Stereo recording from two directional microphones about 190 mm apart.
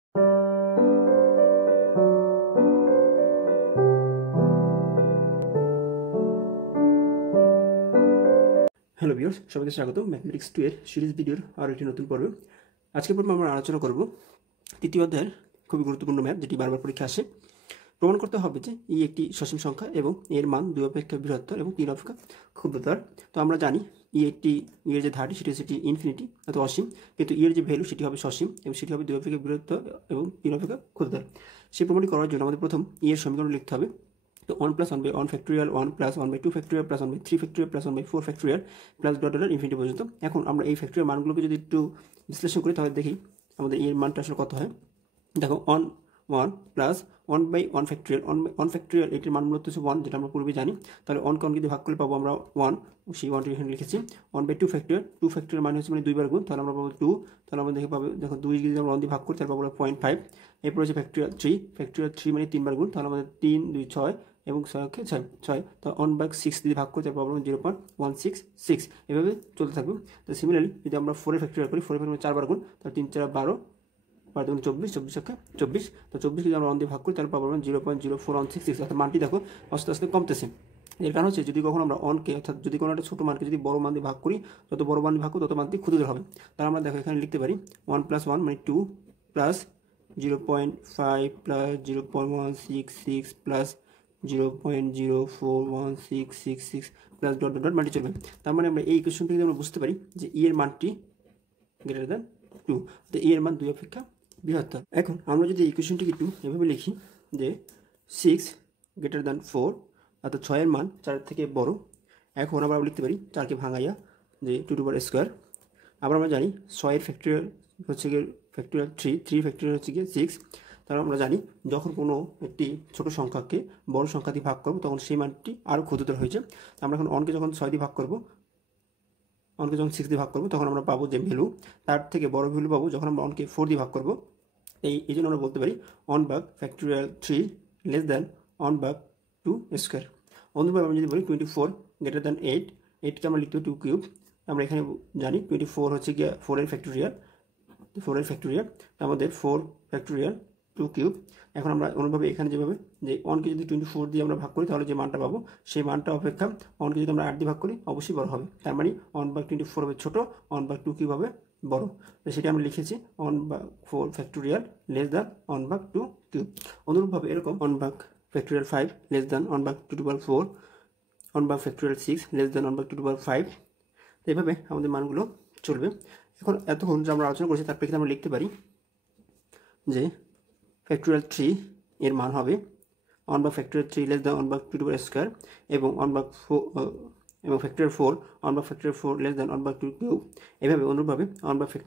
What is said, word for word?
Hello viewers, সবাইকে স্বাগত mathematics two এর সিরিজ ভিডিওর আরও একটি নতুন পর্বে। আজকে পর্বে আমরা আলোচনা করব তৃতীয় অধ্যায়ের খুবই গুরুত্বপূর্ণ ম্যাথ, যেটি বারবার পরীক্ষা আসে। প্রমাণ করতে হবে যে এই একটি সসীম সংখ্যা এবং এর মান দুই অপেক্ষা বৃহত্তর এবং তিন অপেক্ষা ক্ষুদ্রতর। তো আমরা জানি ই একটি এর যে ধারটি সেটি হচ্ছে ইনফিনিটি অথবা অসীম, কিন্তু এর যে ভ্যালু সেটি হবে সসীম এবং সেটি হবে দুই অপেক্ষা বৃহত্তর এবং তিন অপেক্ষা ক্ষুদ্রতর। সেই প্রমাণটি করার জন্য আমাদের প্রথম এর সমীকরণ লিখতে হবে। তো one plus one by one factorial, one plus one by two factorial, plus one by three factorial, plus one by four factorial, plus dot dot infinity পর্যন্ত। এখন আমরা এই ফ্যাক্টোরিয়াল মানগুলোকে যদি একটু বিশ্লেষণ করি তাহলে দেখি আমাদের এর মানটা আসলে কত হয়। দেখো one one plus one by one factorial, one by one factorial এটির মান মূলত হচ্ছে ওয়ান, যেটা আমরা পূর্বে জানি। তাহলে ওয়ানকে ওয়ান যদি ভাগ করলে পাবো আমরা ওয়ান, সেই ওয়ানটি এখানে লিখেছি। One by two factorial, two factorial মানে হচ্ছে মানে দুইবার গুণ, তাহলে আমরা পাবো টু, তাহলে আমরা দেখে পাবো দেখো দুই যদি আমরা ওয়ান দিয়ে ভাগ করি তাহলে পাবো পয়েন্ট ফাইভ। এরপর হচ্ছে ফ্যাক্টোরিয়াল থ্রি, ফ্যাক্টোরিয়াল থ্রি মানে তিনবার গুণ, তাহলে আমাদের তিন দুই ছয় এবং ছয় ছয় ছয়, তো ওয়ান বাই সিক্স যদি ভাগ করতে পারবো zero point one six six, এভাবে চলতে থাকবে। তো সিমিলারলি যদি আমরা ফোরের ফ্যাক্টোরিয়াল করি, ফোরের ফ্যাক্টোরিয়াল চারবার গুণ, তাহলে তিন চার বারো, বারো দুগুণ চব্বিশ, চব্বিশ একে চব্বিশ, তো চব্বিশ যদি আমরা ওয়ান দিয়ে ভাগ করি তাহলে পাবো zero point zero four one six six. অর্থাৎ মানটি দেখো আস্তে আস্তে কমতেছে। এর কারণ হচ্ছে যদি কখনো আমরা অনকে অর্থাৎ যদি কোনো একটা ছোটো মানকে যদি বড় মান দিয়ে ভাগ করি, যত বড় মান দিয়ে ভাগ করি তত মানটি ক্ষুদ্র হবে। তাহলে আমরা দেখো এখানে লিখতে পারি ওয়ান প্লাস ওয়ান মানে two, plus zero point five, plus zero point one six six, plus zero point zero four one six six six, plus dot dot dot মানটি চলবে। তার মানে আমরা এই ইকুয়েশন থেকে আমরা বুঝতে পারি যে ই এর মানটি গ্রেটার দ্যান টু, তো ই এর মান দুই অপেক্ষা বৃহত্তর। এখন আমরা যদি ইকুয়েশনটিকে একটু এভাবে লিখি যে সিক্স গ্রেটার দ্যান ফোর, অর্থাৎ ছয়ের মান চারের থেকে বড়। এখন আমরা লিখতে পারি চারকে ভাঙাইয়া যে টু টু পাওয়ার স্কোয়ার। আবার আমরা জানি ছয়ের ফ্যাক্টোরিয়াল হচ্ছে গিয়ে ফ্যাক্টোরিয়াল থ্রি, থ্রি ফ্যাক্টোরিয়াল হচ্ছে গিয়ে সিক্স। তাহলে আমরা জানি যখন কোনো একটি ছোটো সংখ্যাকে বড় সংখ্যা দিয়ে ভাগ করবো তখন সেই মানটি আরও ক্ষুদ্রতর হয়েছে। আমরা এখন অনকে যখন ছয় দিয়ে ভাগ করবো, অনকে যখন সিক্স দিয়ে ভাগ করবো তখন আমরা পাবো যে ভ্যালু তার থেকে বড় ভ্যালু পাবো যখন আমরা অনকে ফোর দিয়ে ভাগ করবো। এই এই জন্য আমরা বলতে পারি ওয়ান ভাগ factorial three less than one ভাগ টু স্কোয়ার। অন্যভাবে আমরা যদি বলি twenty four greater than eight, এইটকে আমরা লিখতে টু কিউব। আমরা এখানে জানি টোয়েন্টি ফোর হচ্ছে গিয়ে ফোরের ফ্যাক্টোরিয়াল, ফোরের ফ্যাক্টোরিয়াল আমাদের ফোর ফ্যাক্টোরিয়াল টু কিউব। এখন আমরা অনুভাবে এখানে যেভাবে যে ওয়ানকে যদি টোয়েন্টি ফোর দিয়ে আমরা ভাগ করি তাহলে যে মানটা পাবো সেই মানটা অপেক্ষা ওয়ানকে যদি আমরা আট দিয়ে ভাগ করি অবশ্যই বড় হবে। তার মানে ওয়ান বাই টোয়েন্টি ফোর হবে ছোটো, ওয়ান বাই টু কিউব হবে বড়। তো সেটা আমরা লিখেছি one by four factorial less than one by two cube. অনুরূপভাবে এরকম one by factorial five less than one by two two power four, one by factorial six less than one by two two power five. তো এইভাবে আমাদের মানগুলো চলবে। এখন এতক্ষণ যে আমরা আলোচনা করছি তার প্রেক্ষিতে আমরা লিখতে পারি যে ফ্যাক্টোরিয়াল থ্রি এর মান হবে one by factorial three less than one by two two power square, এবং ওয়ান বাই ফোর এবং factorial four one by factorial four less than one by two cube. এভাবে অনুরূপভাবে ওয়ান বাই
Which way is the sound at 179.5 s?
20° right (ahead or behind).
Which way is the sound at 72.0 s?
25° right (ahead or behind).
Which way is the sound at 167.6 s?
15° right (ahead or behind).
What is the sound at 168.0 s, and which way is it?
Speech, 15° right (ahead or behind).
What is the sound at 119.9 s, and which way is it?
Speech, 30° right (ahead or behind).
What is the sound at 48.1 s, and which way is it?
Speech, 35° right (ahead or behind).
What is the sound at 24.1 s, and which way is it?
Speech, 25° right (ahead or behind).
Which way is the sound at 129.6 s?
30° right (ahead or behind).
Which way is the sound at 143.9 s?
20° right (ahead or behind).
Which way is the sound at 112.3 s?
35° right (ahead or behind).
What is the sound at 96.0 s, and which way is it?
Speech, 30° right (ahead or behind).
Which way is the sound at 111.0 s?
10° right (ahead or behind).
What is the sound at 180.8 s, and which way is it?
Speech, 15° right (ahead or behind).